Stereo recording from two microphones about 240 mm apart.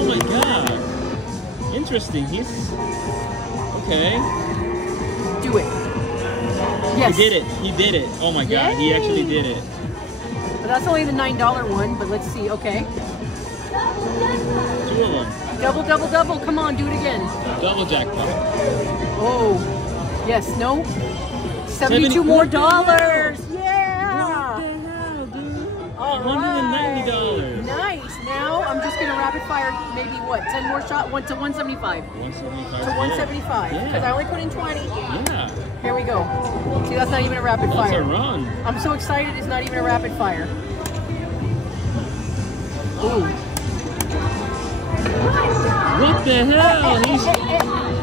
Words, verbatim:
Oh my god. Interesting. He's okay. Do it. Yes. He did it. He did it. Oh my god. Yay. He actually did it. But that's only the nine dollar one, but let's see. Okay. Two of them. Double, double, double. Come on, do it again. Double jackpot. Oh. Yes, no. seventy-two more dollars. Yeah. What the hell, dude? All right. one hundred ninety dollars. Nice. Now I'm just gonna rapid fire. Maybe what? Ten more shot. One to one seventy-five. one seventy-five. To one seventy-five. Because yeah. I only put in twenty. Yeah. Here we go. See, that's not even a rapid that's fire. That's a run. I'm so excited. It's not even a rapid fire. Ooh. What the hell? He's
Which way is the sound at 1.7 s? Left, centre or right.
Right.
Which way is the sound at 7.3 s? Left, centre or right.
Right.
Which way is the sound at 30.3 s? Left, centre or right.
Centre.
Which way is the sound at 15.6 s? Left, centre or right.
Centre.